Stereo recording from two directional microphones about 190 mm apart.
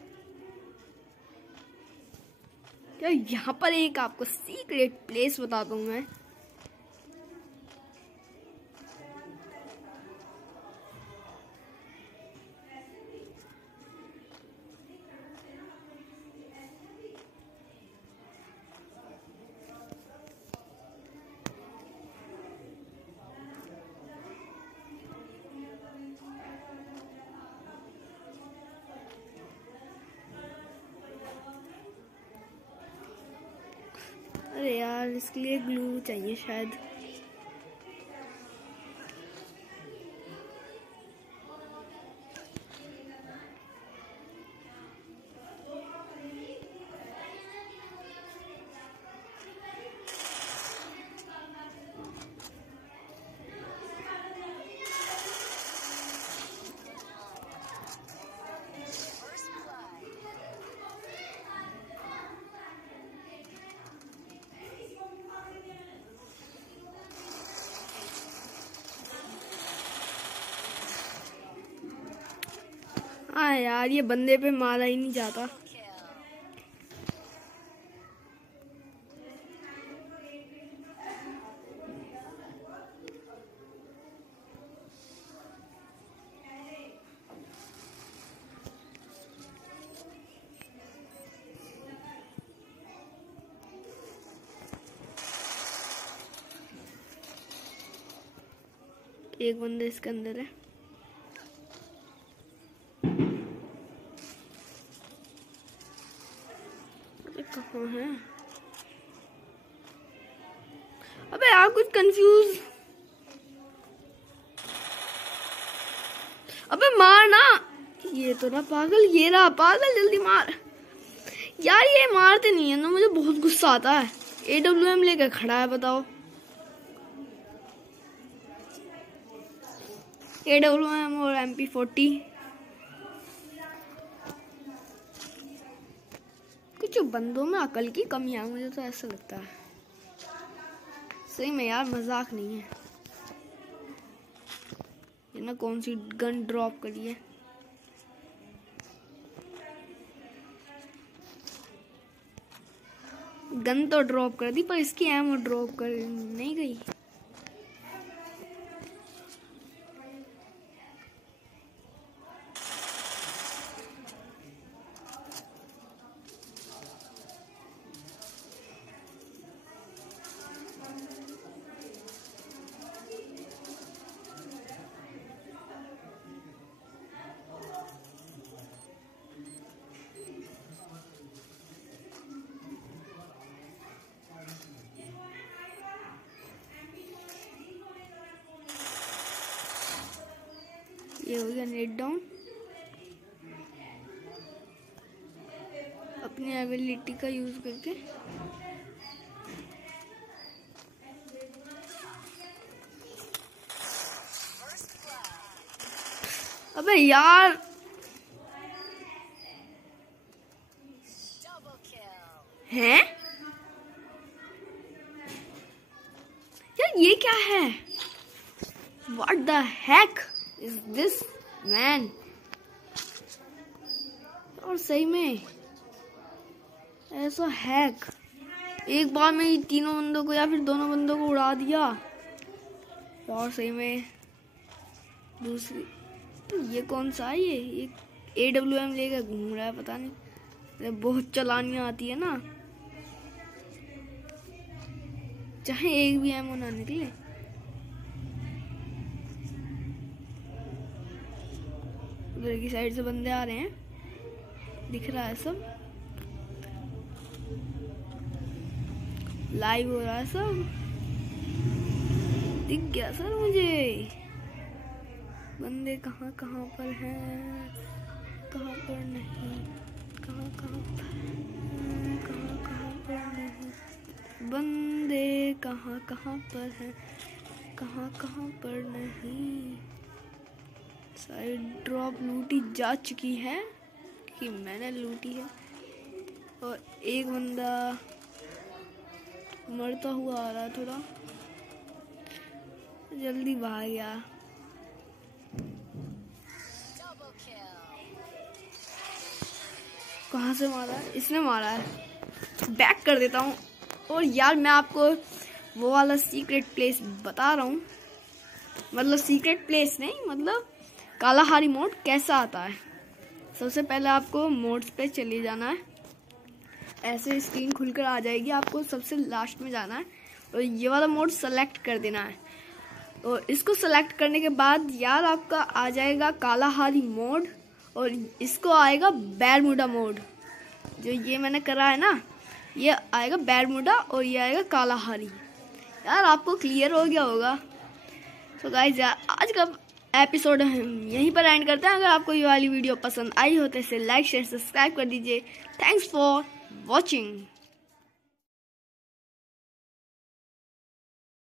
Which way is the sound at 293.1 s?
Centre (ahead or behind).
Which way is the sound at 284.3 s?
Centre (ahead or behind).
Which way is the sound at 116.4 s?
5° left (ahead or behind).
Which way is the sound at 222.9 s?
10° left (ahead or behind).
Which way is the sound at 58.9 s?
15° left (ahead or behind).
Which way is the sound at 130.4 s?
Centre (ahead or behind).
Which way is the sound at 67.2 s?
15° left (ahead or behind).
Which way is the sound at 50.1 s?
15° left (ahead or behind).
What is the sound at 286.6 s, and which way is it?
Speech, centre (ahead or behind).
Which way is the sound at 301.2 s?
5° left (ahead or behind).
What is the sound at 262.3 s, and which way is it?
Speech, centre (ahead or behind).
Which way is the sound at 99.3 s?
5° left (ahead or behind).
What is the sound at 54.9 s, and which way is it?
Sewing machine, 15° left (ahead or behind).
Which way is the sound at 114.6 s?
15° left (ahead or behind).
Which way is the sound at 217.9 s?
15° left (ahead or behind).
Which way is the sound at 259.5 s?
Centre (ahead or behind).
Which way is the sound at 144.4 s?
15° left (ahead or behind).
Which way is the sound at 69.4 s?
15° left (ahead or behind).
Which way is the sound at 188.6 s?
15° left (ahead or behind).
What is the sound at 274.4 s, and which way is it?
Mantra, centre (ahead or behind).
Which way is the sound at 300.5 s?
15° left (ahead or behind).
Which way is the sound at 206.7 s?
Centre (ahead or behind).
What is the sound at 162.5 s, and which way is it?
Machine gun, 15° left (ahead or behind).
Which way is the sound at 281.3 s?
Centre (ahead or behind).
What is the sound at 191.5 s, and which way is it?
Speech, centre (ahead or behind).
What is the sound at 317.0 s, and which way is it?
A woman's voice, 10° left (ahead or behind).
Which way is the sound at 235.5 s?
Centre (ahead or behind).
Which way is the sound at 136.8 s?
Centre (ahead or behind).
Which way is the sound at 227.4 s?
Centre (ahead or behind).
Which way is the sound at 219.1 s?
Centre (ahead or behind).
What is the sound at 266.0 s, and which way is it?
Mantra, 5° left (ahead or behind).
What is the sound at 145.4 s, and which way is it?
Speech, centre (ahead or behind).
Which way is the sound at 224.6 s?
Centre (ahead or behind).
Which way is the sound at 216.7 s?
Centre (ahead or behind).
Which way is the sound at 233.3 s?
Centre (ahead or behind).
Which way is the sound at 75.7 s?
15° left (ahead or behind).